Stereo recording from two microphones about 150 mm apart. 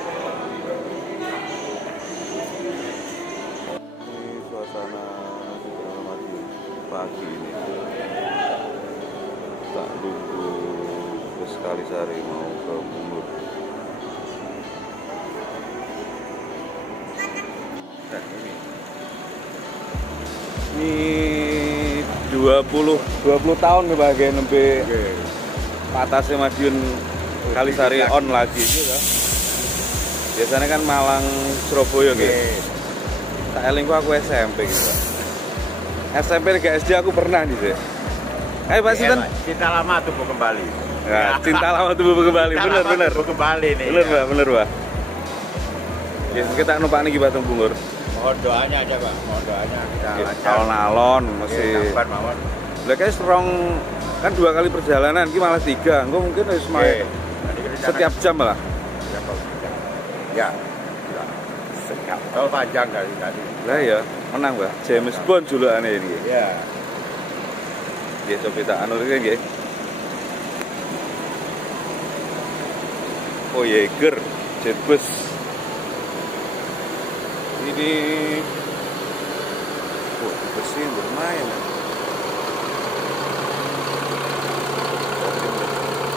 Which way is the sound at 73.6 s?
10° left (ahead or behind).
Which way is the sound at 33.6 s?
Centre (ahead or behind).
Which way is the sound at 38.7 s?
Centre (ahead or behind).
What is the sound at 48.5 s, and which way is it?
Speech, 45° right (ahead or behind).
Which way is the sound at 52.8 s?
Centre (ahead or behind).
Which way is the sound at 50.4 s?
Centre (ahead or behind).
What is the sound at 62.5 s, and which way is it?
Speech, 10° right (ahead or behind).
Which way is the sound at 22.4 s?
Centre (ahead or behind).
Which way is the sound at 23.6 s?
15° right (ahead or behind).